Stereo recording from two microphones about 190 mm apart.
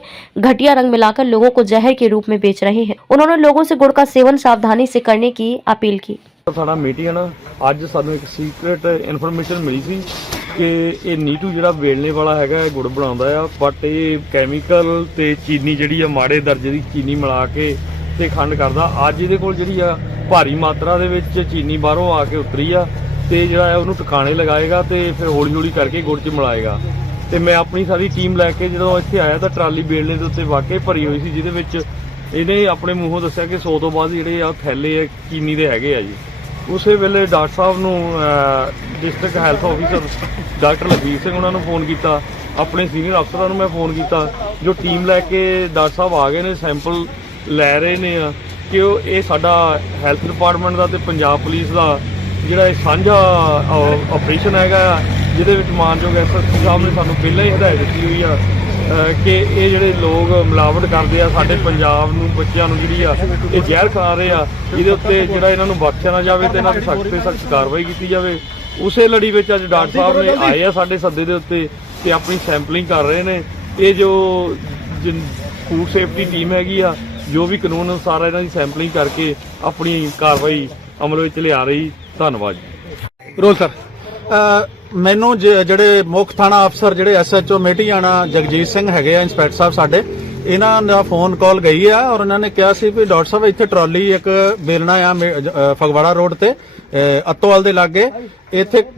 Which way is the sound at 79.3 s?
20° right (ahead or behind).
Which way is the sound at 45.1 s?
20° right (ahead or behind).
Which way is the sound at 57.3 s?
25° right (ahead or behind).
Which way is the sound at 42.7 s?
25° right (ahead or behind).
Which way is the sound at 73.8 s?
25° right (ahead or behind).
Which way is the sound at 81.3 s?
35° right (ahead or behind).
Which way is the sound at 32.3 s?
30° right (ahead or behind).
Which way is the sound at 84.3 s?
25° right (ahead or behind).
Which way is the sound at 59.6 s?
25° right (ahead or behind).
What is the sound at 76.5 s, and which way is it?
Speech, 25° right (ahead or behind).